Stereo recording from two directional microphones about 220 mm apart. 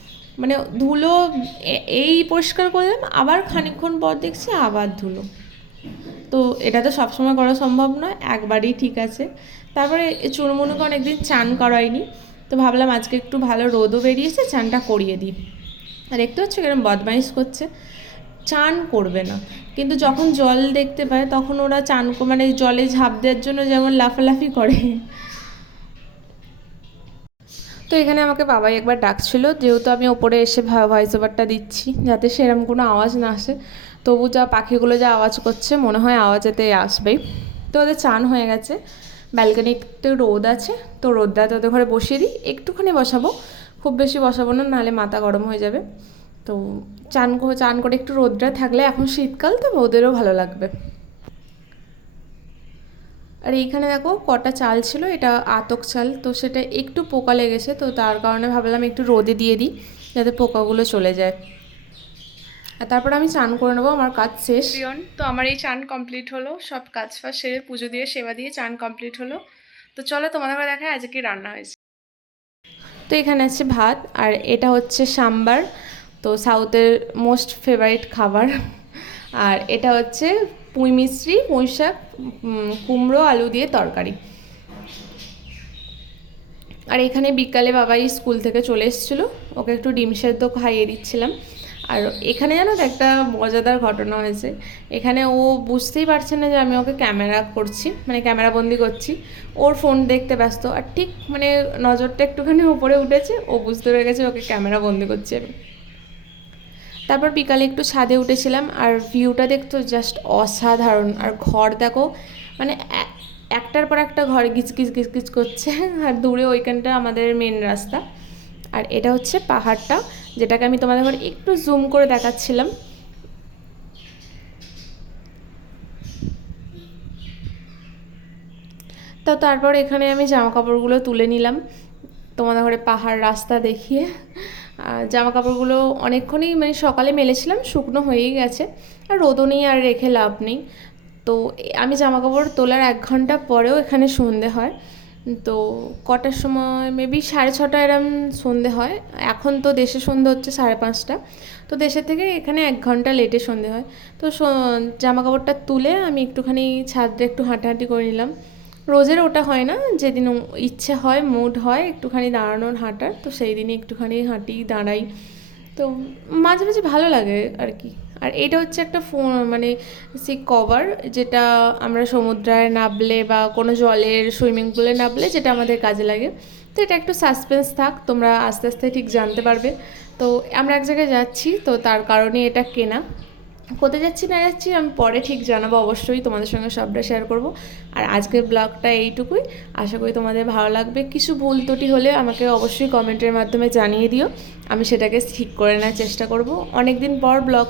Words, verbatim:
মানে ধুলো এই পরিষ্কার করলাম, আবার খানিকক্ষণ পর দেখছি আবার ধুলো। তো এটা তো সবসময় করা সম্ভব নয়, একবারই ঠিক আছে। তারপরে চুনমুনুকে অনেকদিন চান করাইনি, তো ভাবলাম আজকে একটু ভালো রোদও বেরিয়েছে, চানটা করিয়ে দিই। আর দেখতে হচ্ছে কিরকম বদমাইশ করছে, চান করবে না, কিন্তু যখন জল দেখতে পায় তখন ওরা চান মানে জলে ঝাঁপ দেওয়ার জন্য যেমন লাফালাফি করে। তো এখানে আমাকে বাবাই একবার ডাকছিল, যেহেতু আমি ওপরে এসে ভয়েস ওভারটা দিচ্ছি যাতে সেরকম কোনো আওয়াজ না আসে, তবু যা পাখিগুলো যা আওয়াজ করছে মনে হয় আওয়াজ এতে আসবেই। তো ওদের চান হয়ে গেছে, ব্যালকনিতে রোদ আছে, তো রোদটাতে ওদের ঘরে বসিয়ে দিই, একটুখানি বসাবো, খুব বেশি বসাবো না, নাহলে মাথা গরম হয়ে যাবে। তো চান চান করে একটু রোদটা থাকলে, এখন শীতকাল তো ওদেরও ভালো লাগবে। আর এইখানে দেখো কটা চাল ছিল, এটা আতক চাল, তো সেটা একটু পোকা লেগেছে, তো তার কারণে ভাবলাম একটু রোদে দিয়ে দিই যাতে পোকাগুলো চলে যায়। আর তারপর আমি চান করে নেবো, আমার কাজ শেষ। তো আমার এই চান কমপ্লিট হলো, সব কাজ ফাজ সেরে পুজো দিয়ে সেবা দিয়ে চান কমপ্লিট হলো। তো চলো তোমাদের দেখায় আজকে কি রান্না হয়েছে। তো এখানে আছে ভাত, আর এটা হচ্ছে সাম্বার, তো সাউথের মোস্ট ফেভারিট খাবার। আর এটা হচ্ছে পুঁই মিশ্রি, পুঁই শাক, কুমড়ো আলু দিয়ে তরকারি। আর এখানে বিকালে বাবাই স্কুল থেকে চলে এসেছিলো, ওকে একটু ডিম সেদ্ধ খাইয়ে দিচ্ছিলাম। আর এখানে জানো তো একটা মজাদার ঘটনা হয়েছে, এখানে ও বুঝতেই পারছে না যে আমি ওকে ক্যামেরা করছি, মানে ক্যামেরাবন্দি করছি, ওর ফোন দেখতে ব্যস্ত। আর ঠিক মানে নজরটা একটুখানি উপরে উঠেছে, ও বুঝতে পেরে গেছে ওকে ক্যামেরাবন্দি করছি আমি। তারপর বিকালে একটু ছাদে উঠেছিলাম, আর ভিউটা দেখতো জাস্ট অসাধারণ। আর ঘর দেখো, মানে একটার পর একটা ঘর গিচ গিচ গিচ গিচ করছে। আর দূরে ওইখানটা আমাদের মেন রাস্তা, আর এটা হচ্ছে পাহাড়টা, যেটাকে আমি তোমাদের ঘরে একটু জুম করে দেখাচ্ছিলাম। তো তারপর এখানে আমি জামা কাপড়গুলো তুলে নিলাম তোমাদের ঘরে পাহাড় রাস্তা দেখিয়ে। জামা কাপড়গুলো অনেকক্ষণই মানে সকালে মেলেছিলাম, শুকনো হয়েই গেছে, আর রোদও নেই আর রেখে লাভ নেই। তো আমি জামা কাপড় তোলার এক ঘন্টা পরেও এখানে সন্ধে হয়। তো কটার সময় মেবি সাড়ে ছটা এরম সন্ধে হয়, এখন তো দেশে সন্ধে হচ্ছে সাড়ে পাঁচটা, তো দেশের থেকে এখানে এক ঘন্টা লেটে সন্ধে হয়। তো জামা কাপড়টা তুলে আমি একটুখানি ছাদে একটু হাঁটাহাঁটি করে নিলাম। রোজের ওটা হয় না, যেদিন ইচ্ছে হয় মুড হয় একটুখানি দাঁড়ানোর হাঁটার, তো সেই দিনই একটুখানি হাঁটি দাঁড়াই, তো মাঝে মাঝে ভালো লাগে আর কি। আর এটা হচ্ছে একটা ফোন মানে সি কভার, যেটা আমরা সমুদ্রে নামলে বা কোনো জলের সুইমিং পুলে নামলে যেটা আমাদের কাজে লাগে। তো এটা একটু সাসপেন্স থাক, তোমরা আস্তে আস্তে ঠিক জানতে পারবে। তো আমরা এক জায়গায় যাচ্ছি, তো তার কারণে এটা কেনা। কোথায় যাচ্ছি না যাচ্ছি আমি পরে ঠিক জানাবো, অবশ্যই তোমাদের সঙ্গে সবটা শেয়ার করব। আর আজকের ব্লগটা এইটুকুই, আশা করি তোমাদের ভালো লাগবে। কিছু ভুল ত্রুটি হলে আমাকে অবশ্যই কমেন্টের মাধ্যমে জানিয়ে দিও, আমি সেটাকে ঠিক করে নেওয়ার চেষ্টা করব। অনেক দিন পর ব্লগ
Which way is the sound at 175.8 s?
45° right (ahead or behind).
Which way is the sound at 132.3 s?
40° right (ahead or behind).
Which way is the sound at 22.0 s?
35° right (ahead or behind).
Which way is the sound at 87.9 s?
40° right (ahead or behind).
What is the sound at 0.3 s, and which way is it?
Speech, 30° right (ahead or behind).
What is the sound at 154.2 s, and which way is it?
A woman's voice, 45° right (ahead or behind).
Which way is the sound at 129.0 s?
40° right (ahead or behind).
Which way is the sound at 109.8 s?
40° right (ahead or behind).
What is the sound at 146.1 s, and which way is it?
A woman's voice, 45° right (ahead or behind).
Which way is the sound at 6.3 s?
35° right (ahead or behind).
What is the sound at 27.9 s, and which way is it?
A woman's voice, 50° right (ahead or behind).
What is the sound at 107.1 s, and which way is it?
A woman's voice, 40° right (ahead or behind).